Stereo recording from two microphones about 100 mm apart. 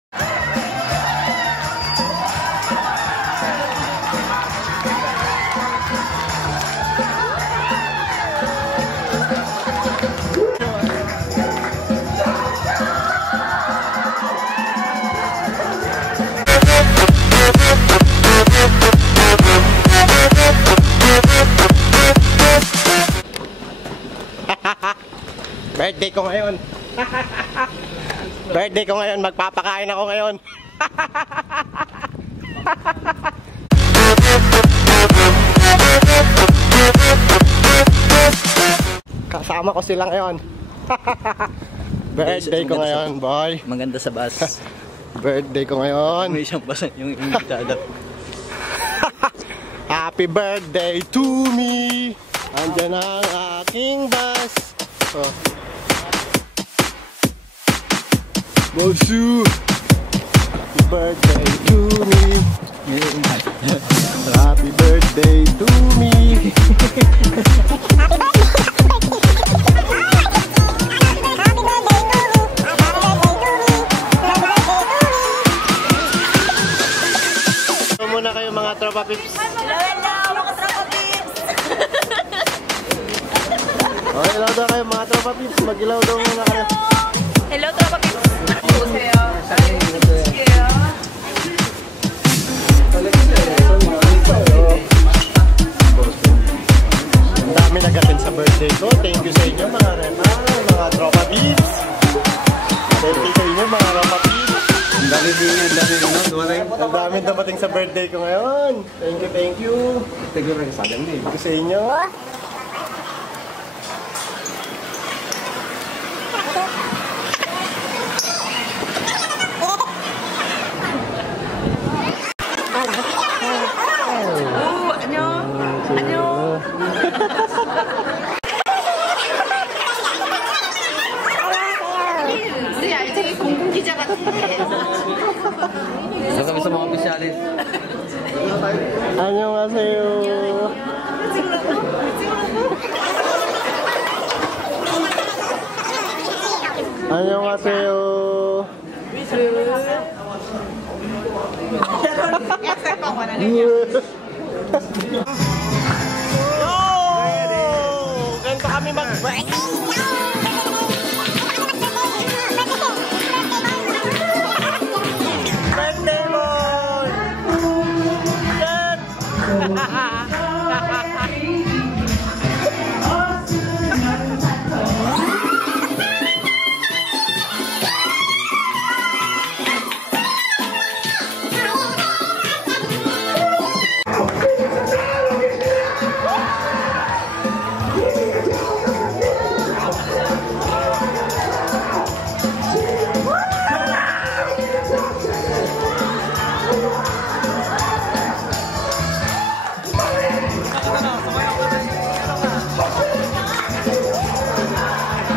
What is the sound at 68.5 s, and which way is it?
Music, centre (ahead or behind).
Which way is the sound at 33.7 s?
Centre (ahead or behind).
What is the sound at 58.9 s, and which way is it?
Speech, 10° right (ahead or behind).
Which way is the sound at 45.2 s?
10° right (ahead or behind).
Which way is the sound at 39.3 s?
15° right (ahead or behind).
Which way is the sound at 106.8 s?
30° right (ahead or behind).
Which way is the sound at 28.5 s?
10° right (ahead or behind).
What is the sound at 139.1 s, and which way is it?
Speech, 20° right (ahead or behind).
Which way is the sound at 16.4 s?
Centre (ahead or behind).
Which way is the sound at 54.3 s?
Centre (ahead or behind).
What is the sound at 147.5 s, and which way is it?
Music, 15° right (ahead or behind).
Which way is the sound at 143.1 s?
15° left (ahead or behind).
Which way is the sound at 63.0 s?
Centre (ahead or behind).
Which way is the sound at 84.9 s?
Centre (ahead or behind).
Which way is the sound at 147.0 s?
15° right (ahead or behind).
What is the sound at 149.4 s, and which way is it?
Music, 50° left (ahead or behind).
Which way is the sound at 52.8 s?
85° right.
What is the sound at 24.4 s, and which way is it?
Quack, 5° right (ahead or behind).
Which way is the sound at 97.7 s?
20° right (ahead or behind).